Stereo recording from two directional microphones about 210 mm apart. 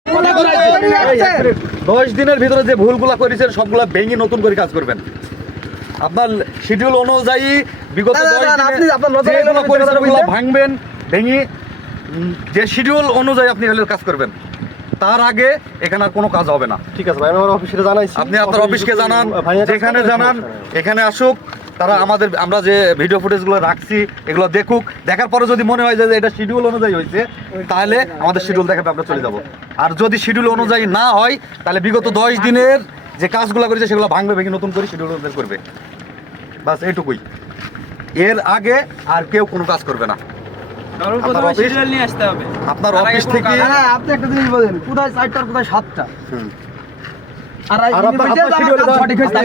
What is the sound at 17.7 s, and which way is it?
Speech, 30° right (ahead or behind).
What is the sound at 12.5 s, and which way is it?
A man's voice, 65° right (ahead or behind).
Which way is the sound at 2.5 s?
40° right (ahead or behind).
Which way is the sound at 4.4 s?
65° right (ahead or behind).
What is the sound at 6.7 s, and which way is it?
A man's voice, 50° right (ahead or behind).